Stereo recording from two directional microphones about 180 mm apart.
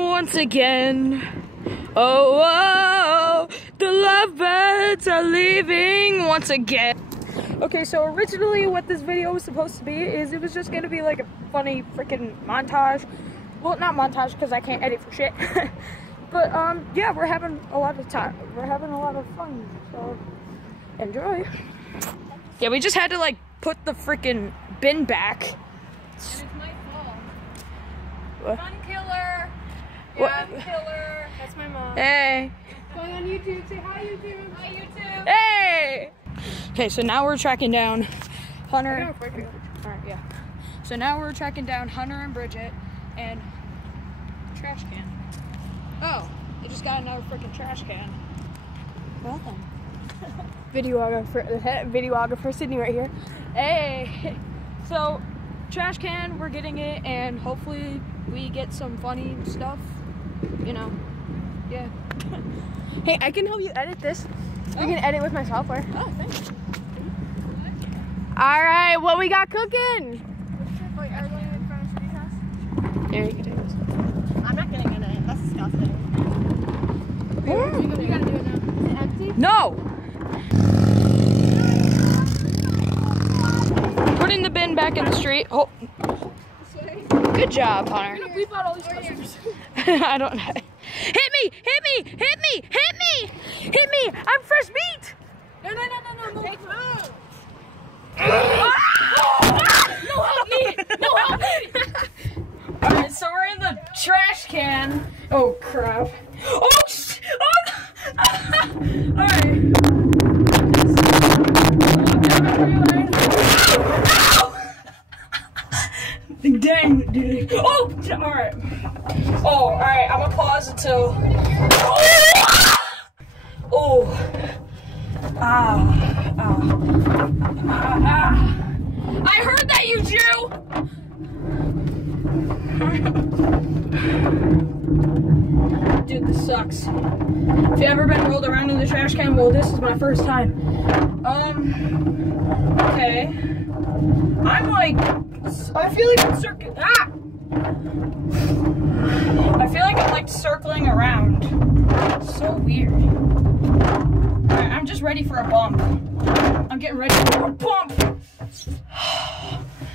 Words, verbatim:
Once again, oh, oh, the lovebirds are leaving once again. Okay, so originally what this video was supposed to be is it was just gonna be like a funny freaking montage. Well, not montage because I can't edit for shit. But um, yeah, we're having a lot of time. We're having a lot of fun. So enjoy. Yeah, we just had to like put the freaking bin back. And it's my fault. What? Fun killer. Yeah, what? Killer. That's my mom. Hey. Going on YouTube. Say hi, YouTube. Hi, YouTube. Hey. Okay, so now we're tracking down Hunter. All right, yeah. So now we're tracking down Hunter and Bridget and trash can. Oh, they just got another freaking trash can. Well then. Videographer, videographer Sydney right here. Hey. So, trash can, we're getting it, and hopefully we get some funny stuff. You know. Yeah. Hey, I can help you edit this. I oh. can edit with my software. Oh, thanks. All right, what we got cooking? Wait, are we going in front of Sydney's house? Yeah, you can take this. I'm not getting in it. That's disgusting. Okay, mm. you, you gotta do it now. Is it empty? No. Putting the bin back in the street. Oh. Good job, Hunter. You're gonna bleep out all these questions. I don't know. Hit me! Hit me! Hit me! Hit me! Hit me! I'm fresh meat! No, no, no, no, no, no. Take move. Ah! No help me! No help me! Alright, so we're in the trash can. Oh crap. Oh sh! Oh no! Alright. Dang, dude. Oh! Alright. Oh, alright, I'm gonna pause until. Oh! Ah! Ah! Ah! I heard that, you Jew! Dude, this sucks. If you ever been rolled around in the trash can, well, this is my first time. Um. Okay. I'm like. I feel like I'm circling. Ah! I feel like I'm like circling around. It's so weird. Alright, I'm just ready for a bump. I'm getting ready for a bump.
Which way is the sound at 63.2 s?
45° left (ahead or behind).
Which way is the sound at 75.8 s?
10° left (ahead or behind).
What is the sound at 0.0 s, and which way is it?
Speech, 10° right (ahead or behind).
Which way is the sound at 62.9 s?
25° left (ahead or behind).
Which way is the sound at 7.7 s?
15° left (ahead or behind).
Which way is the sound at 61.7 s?
Centre (ahead or behind).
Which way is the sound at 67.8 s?
5° left (ahead or behind).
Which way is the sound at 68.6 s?
5° left (ahead or behind).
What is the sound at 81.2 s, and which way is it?
Vehicle, 35° left (ahead or behind).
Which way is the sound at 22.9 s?
Centre (ahead or behind).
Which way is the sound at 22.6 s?
10° left (ahead or behind).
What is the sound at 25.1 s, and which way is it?
Speech, 20° left (ahead or behind).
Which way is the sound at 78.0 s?
10° right (ahead or behind).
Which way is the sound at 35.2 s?
Centre (ahead or behind).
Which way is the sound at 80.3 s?
15° right (ahead or behind).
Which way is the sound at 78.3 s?
5° left (ahead or behind).